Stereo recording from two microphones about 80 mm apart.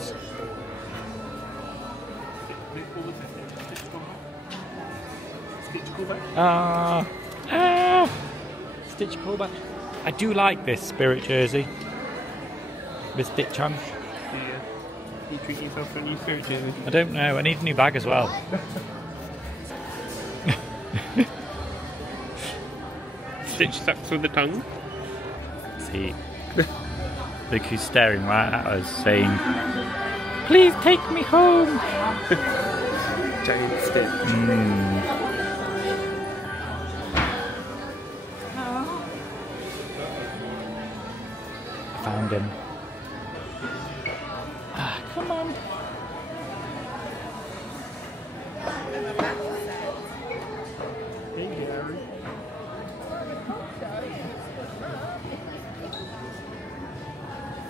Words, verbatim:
Stitch callback? Ah, ah, Stitch callback. I do like this Spirit jersey with Stitch on. Yeah. You treat yourself for a new Spirit jersey? I don't know. I need a new bag as well. Stitch sucks with the tongue. See, look who's staring right at us, saying, "Please take me home." Giant Stitch. Mm. I found him. Ah, come on. Hey, Gary.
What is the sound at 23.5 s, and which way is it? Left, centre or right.
Speech, centre.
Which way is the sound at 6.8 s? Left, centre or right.
Centre.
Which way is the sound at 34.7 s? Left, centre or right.
Centre.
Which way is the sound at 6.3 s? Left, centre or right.
Centre.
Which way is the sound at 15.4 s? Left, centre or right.
Left.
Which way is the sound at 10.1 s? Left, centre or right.
Centre.